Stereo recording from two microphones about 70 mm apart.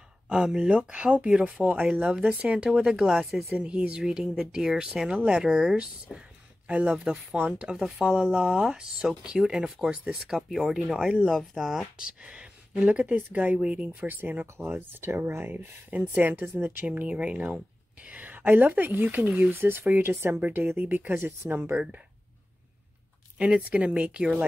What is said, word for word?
Um, look how beautiful. I love the Santa with the glasses, and he's reading the Dear Santa letters. I love the font of the Fa-la-la. So cute. And of course, this cup, you already know I love that. And look at this guy waiting for Santa Claus to arrive. And Santa's in the chimney right now. I love that you can use this for your December daily because it's numbered. And it's going to make your life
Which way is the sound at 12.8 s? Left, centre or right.
Centre.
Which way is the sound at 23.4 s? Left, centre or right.
Centre.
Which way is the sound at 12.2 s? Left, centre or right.
Centre.